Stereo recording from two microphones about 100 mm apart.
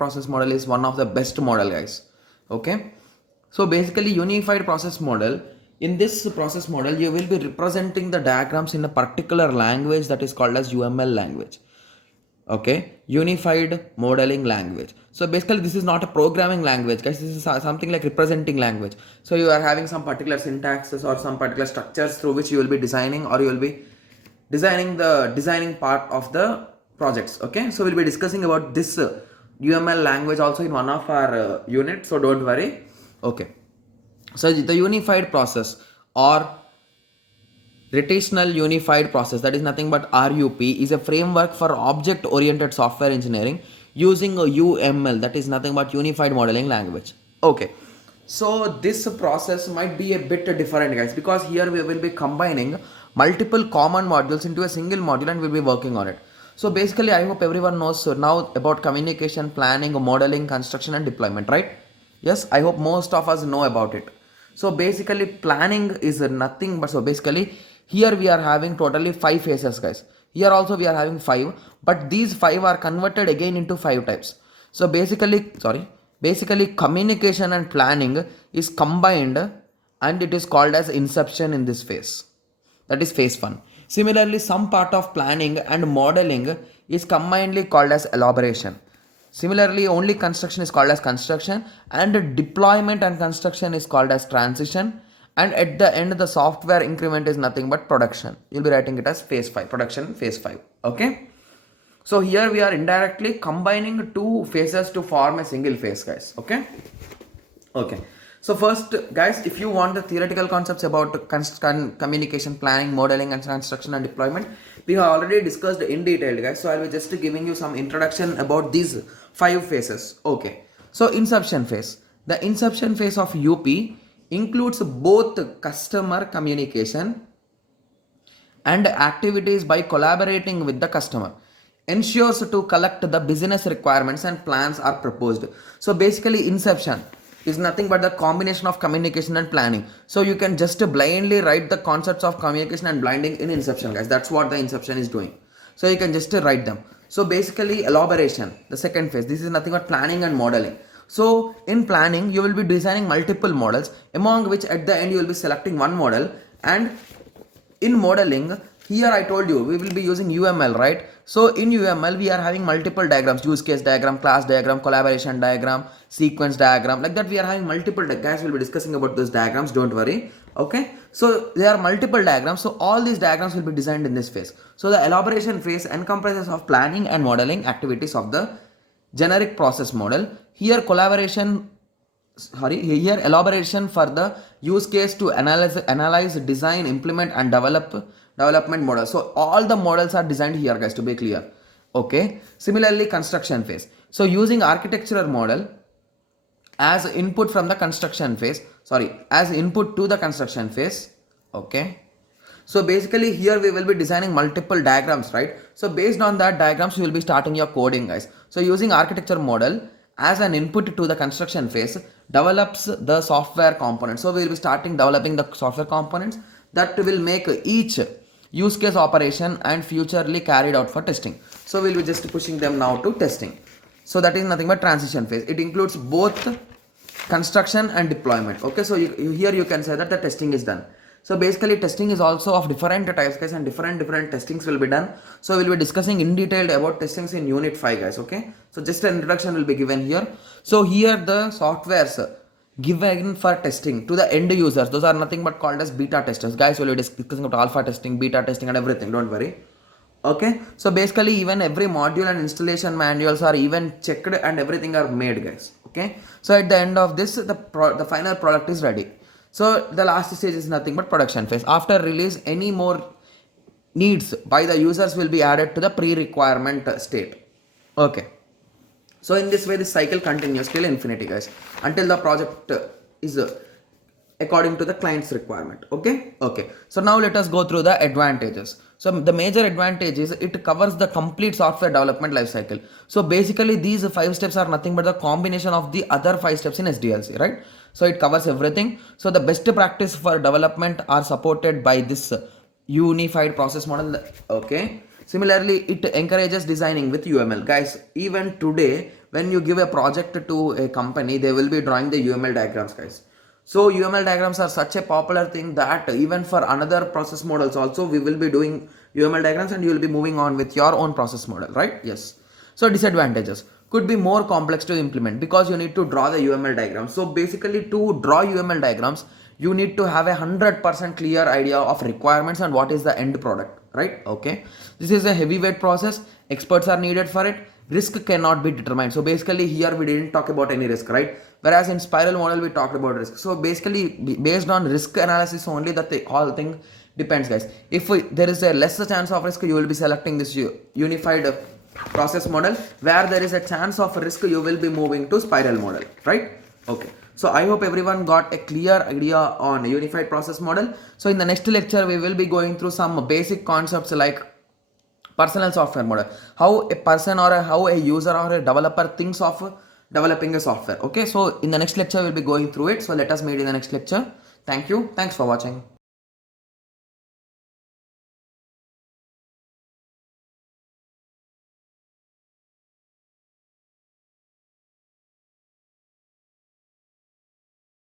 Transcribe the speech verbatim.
process model is one of the best model, guys. Okay, so basically unified process model, in this process model you will be representing the diagrams in a particular language that is called as U M L language. Okay, unified modeling language. So basically this is not a programming language, guys. This is something like representing language. So you are having some particular syntaxes or some particular structures through which you will be designing, or you will be designing the designing part of the projects. Okay, so we'll be discussing about this uh, U M L language also in one of our uh, units, so don't worry. Okay, so the unified process or Rotational Unified Process, that is nothing but R U P, is a framework for object oriented software engineering using a U M L, that is nothing but unified modeling language. Okay, so this process might be a bit different, guys, because here we will be combining multiple common modules into a single module and we'll be working on it. So basically I hope everyone knows so now about communication, planning, modeling, construction and deployment, right? Yes, I hope most of us know about it. So basically planning is nothing but, so basically here we are having totally five phases, guys. Here also we are having five, but these five are converted again into five types. So basically, sorry, basically communication and planning is combined and it is called as inception in this phase. That is phase one. Similarly, some part of planning and modeling is combinedly called as elaboration. Similarly, only construction is called as construction, and deployment and construction is called as transition. And at the end, the software increment is nothing but production. You'll be writing it as phase five, production phase five. Okay. So here we are indirectly combining two phases to form a single phase, guys. Okay. Okay. So first, guys, if you want the theoretical concepts about communication, planning, modeling and construction and deployment, we have already discussed in detail, guys. So I will be just giving you some introduction about these five phases. Okay. So inception phase. The inception phase of U P includes both customer communication and activities by collaborating with the customer. Ensures to collect the business requirements and plans are proposed. So basically inception is nothing but the combination of communication and planning. So you can just blindly write the concepts of communication and blending in inception, guys. That's what the inception is doing. So you can just write them. So basically elaboration, the second phase, this is nothing but planning and modeling. So in planning, you will be designing multiple models, among which at the end you will be selecting one model. And in modeling, here I told you we will be using U M L, right? So in U M L, we are having multiple diagrams, use case diagram, class diagram, collaboration diagram, sequence diagram, like that we are having multiple, guys will be discussing about those diagrams, don't worry. Okay, so there are multiple diagrams, so all these diagrams will be designed in this phase. So the elaboration phase encompasses of planning and modeling activities of the generic process model. Here collaboration, sorry, here elaboration for the use case to analyze, analyze, design, implement and develop development model. So all the models are designed here, guys, to be clear. Okay, similarly construction phase. So using architectural model, as input from the construction phase, sorry, as input to the construction phase. Okay. So basically here we will be designing multiple diagrams, right? So based on that diagrams, you will be starting your coding, guys. So using architecture model as an input to the construction phase develops the software components. So we will be starting developing the software components that will make each use case operation and futurely carried out for testing. So we will be just pushing them now to testing. So that is nothing but transition phase. It includes both construction and deployment. Okay, so you, you, here you can say that the testing is done. So basically testing is also of different types, guys, and different different testings will be done. So we'll be discussing in detail about testings in unit five, guys. Okay, so just an introduction will be given here. So here the softwares given for testing to the end users, those are nothing but called as beta testers, guys. We'll be discussing about alpha testing, beta testing and everything, don't worry. Okay, so basically even every module and installation manuals are even checked and everything are made, guys. Okay, so at the end of this the pro the final product is ready. So the last stage is nothing but production phase. After release, any more needs by the users will be added to the pre-requirement state. Okay. So in this way, this cycle continues till infinity, guys, until the project is according to the client's requirement. Okay. Okay. So now let us go through the advantages. So the major advantage is it covers the complete software development life cycle. So basically these five steps are nothing but the combination of the other five steps in S D L C, right? So it covers everything. So the best practice for development are supported by this unified process model. Okay. Similarly, it encourages designing with U M L. Guys, even today, when you give a project to a company, they will be drawing the U M L diagrams, guys. So U M L diagrams are such a popular thing that even for another process models also, we will be doing U M L diagrams and you will be moving on with your own process model, right? Yes. So disadvantages could be more complex to implement because you need to draw the U M L diagrams. So basically to draw U M L diagrams, you need to have a hundred percent clear idea of requirements and what is the end product, right? Okay. This is a heavyweight process. Experts are needed for it. Risk cannot be determined. So basically here we didn't talk about any risk, right? Whereas in spiral model, we talked about risk. So basically based on risk analysis only, that the whole thing depends, guys. If we, there is a lesser chance of risk, you will be selecting this unified process model. Where there is a chance of risk, you will be moving to spiral model, right? Okay. So I hope everyone got a clear idea on unified process model. So in the next lecture, we will be going through some basic concepts like personal software model, how a person or a, how a user or a developer thinks of developing a software. Okay, so in the next lecture we'll be going through it. So let us meet in the next lecture. Thank you. Thanks for watching.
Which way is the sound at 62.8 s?
40° left (ahead or behind).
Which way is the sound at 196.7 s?
50° left (ahead or behind).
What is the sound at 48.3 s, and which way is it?
Speech, 40° right (ahead or behind).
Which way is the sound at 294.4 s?
25° left (ahead or behind).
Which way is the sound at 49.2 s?
40° left (ahead or behind).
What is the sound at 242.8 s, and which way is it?
Speech, 70° left (ahead or behind).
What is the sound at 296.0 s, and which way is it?
Speech, 50° left (ahead or behind).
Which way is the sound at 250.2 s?
25° left (ahead or behind).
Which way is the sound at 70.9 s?
55° left (ahead or behind).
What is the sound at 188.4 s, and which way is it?
Speech, 40° left (ahead or behind).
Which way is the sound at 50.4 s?
25° left (ahead or behind).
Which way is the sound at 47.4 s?
25° left (ahead or behind).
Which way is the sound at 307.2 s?
30° left (ahead or behind).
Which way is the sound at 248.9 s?
40° left (ahead or behind).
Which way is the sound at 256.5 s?
40° left (ahead or behind).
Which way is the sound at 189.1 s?
40° left (ahead or behind).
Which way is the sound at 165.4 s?
45° left (ahead or behind).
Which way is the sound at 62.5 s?
25° left (ahead or behind).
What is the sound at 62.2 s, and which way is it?
Speech, 40° left (ahead or behind).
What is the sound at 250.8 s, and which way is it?
Speech, 40° left (ahead or behind).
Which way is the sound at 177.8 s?
45° left (ahead or behind).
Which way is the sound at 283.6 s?
55° left (ahead or behind).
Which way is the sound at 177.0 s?
80° left.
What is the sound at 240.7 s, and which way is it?
Speech, 80° left.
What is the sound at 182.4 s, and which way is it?
Speech, 40° left (ahead or behind).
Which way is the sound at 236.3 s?
45° left (ahead or behind).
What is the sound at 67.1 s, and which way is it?
Speech, 50° left (ahead or behind).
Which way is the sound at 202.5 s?
35° left (ahead or behind).